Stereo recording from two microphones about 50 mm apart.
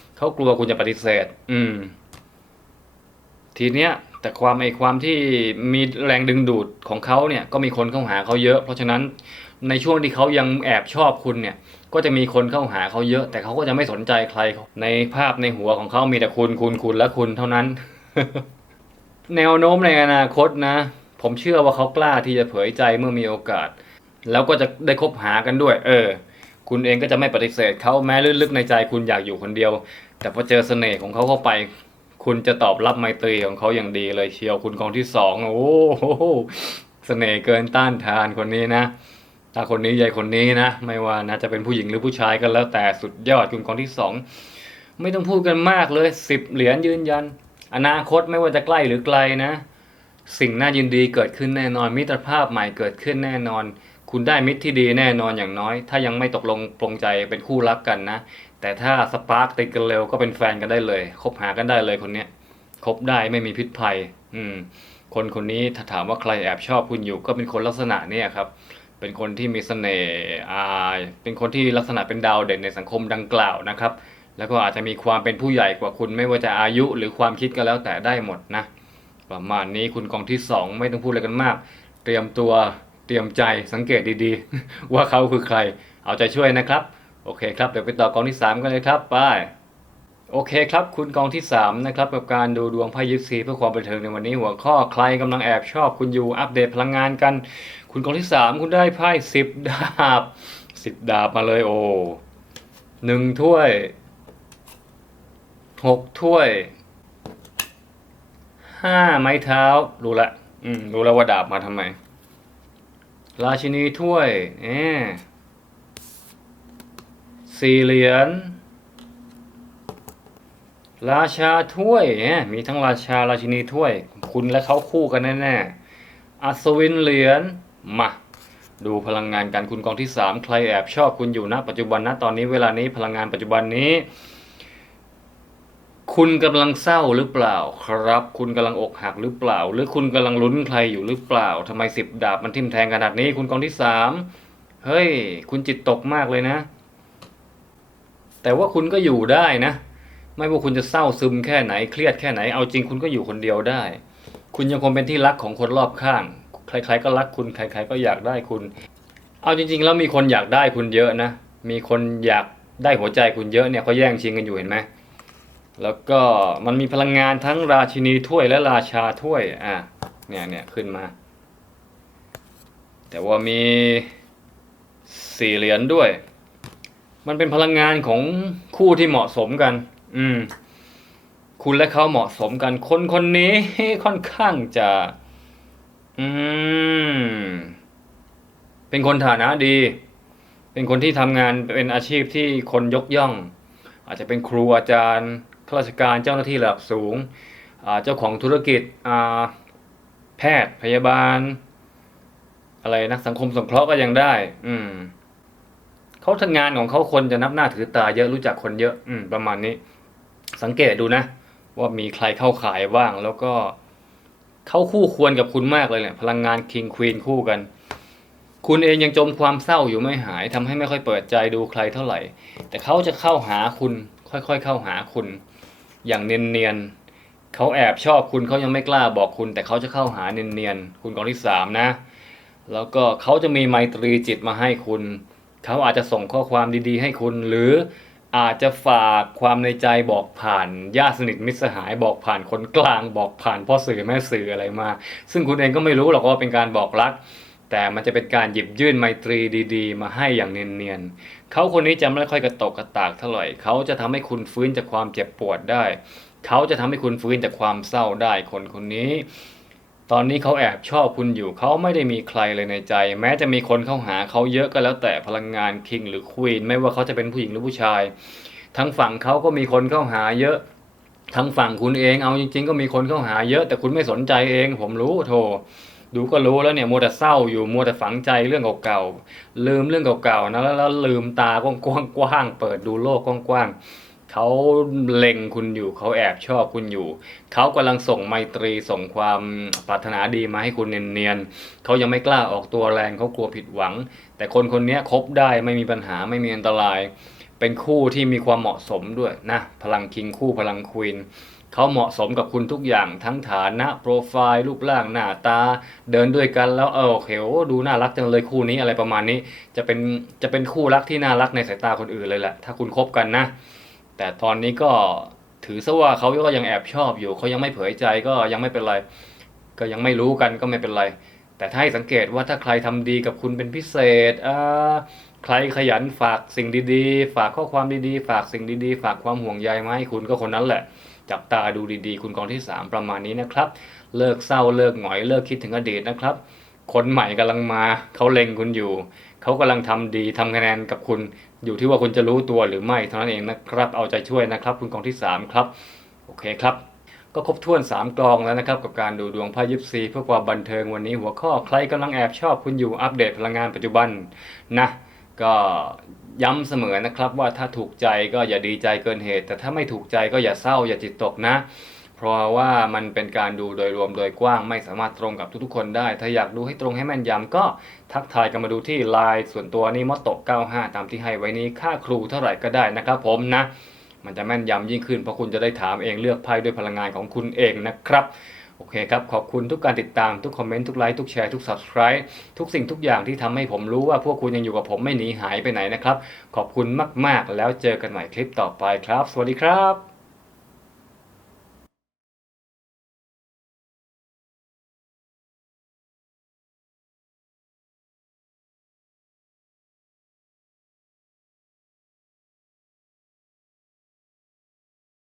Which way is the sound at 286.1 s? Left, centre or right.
Centre.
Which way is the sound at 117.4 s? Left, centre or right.
Centre.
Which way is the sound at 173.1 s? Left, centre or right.
Centre.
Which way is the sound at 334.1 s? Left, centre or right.
Centre.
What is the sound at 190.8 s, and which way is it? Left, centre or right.
Speech, centre.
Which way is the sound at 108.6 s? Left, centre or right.
Centre.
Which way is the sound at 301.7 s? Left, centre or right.
Centre.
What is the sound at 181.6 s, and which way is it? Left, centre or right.
Speech, centre.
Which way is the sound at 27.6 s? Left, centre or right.
Centre.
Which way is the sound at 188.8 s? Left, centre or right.
Centre.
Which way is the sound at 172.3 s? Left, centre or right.
Left.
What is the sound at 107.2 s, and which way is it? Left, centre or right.
Finger snapping, left.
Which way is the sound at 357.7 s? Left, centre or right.
Centre.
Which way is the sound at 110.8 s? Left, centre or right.
Centre.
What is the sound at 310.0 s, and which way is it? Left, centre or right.
Speech, centre.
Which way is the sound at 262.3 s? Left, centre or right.
Centre.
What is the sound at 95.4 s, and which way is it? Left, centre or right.
Speech, centre.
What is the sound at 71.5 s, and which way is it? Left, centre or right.
Speech, centre.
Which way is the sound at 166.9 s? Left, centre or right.
Centre.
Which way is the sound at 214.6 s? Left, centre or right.
Centre.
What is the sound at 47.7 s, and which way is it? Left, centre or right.
Speech, centre.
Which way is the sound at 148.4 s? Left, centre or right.
Centre.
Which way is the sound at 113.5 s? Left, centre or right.
Centre.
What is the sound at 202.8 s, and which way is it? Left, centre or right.
Speech, centre.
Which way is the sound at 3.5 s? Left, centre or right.
Centre.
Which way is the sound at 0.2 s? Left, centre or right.
Centre.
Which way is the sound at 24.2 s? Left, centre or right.
Centre.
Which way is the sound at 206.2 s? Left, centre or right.
Centre.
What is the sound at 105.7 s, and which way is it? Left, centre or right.
Speech, centre.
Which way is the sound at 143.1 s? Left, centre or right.
Centre.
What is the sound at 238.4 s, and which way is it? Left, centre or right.
Speech, centre.